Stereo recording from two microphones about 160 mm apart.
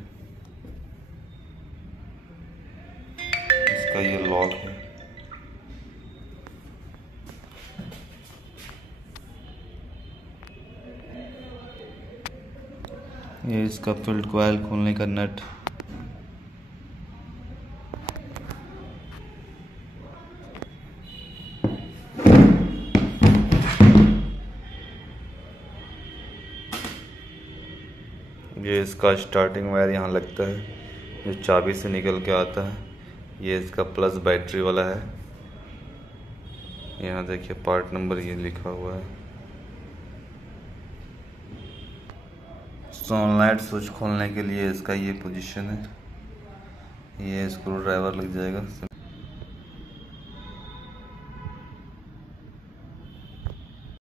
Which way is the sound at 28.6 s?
5° left (ahead or behind).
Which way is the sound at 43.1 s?
Centre (ahead or behind).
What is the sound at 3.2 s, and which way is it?
Music, 30° right (ahead or behind).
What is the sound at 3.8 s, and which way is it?
Speech, 35° right (ahead or behind).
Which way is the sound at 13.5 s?
5° left (ahead or behind).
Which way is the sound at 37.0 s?
Centre (ahead or behind).